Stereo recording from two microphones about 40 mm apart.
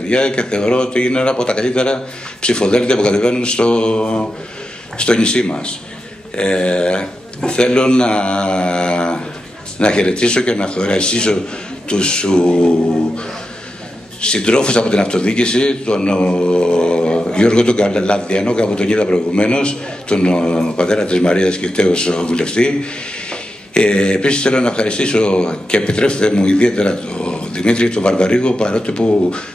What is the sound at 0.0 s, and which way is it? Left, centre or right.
Speech, left.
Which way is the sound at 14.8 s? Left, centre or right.
Left.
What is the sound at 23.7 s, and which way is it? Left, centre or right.
A man's voice, left.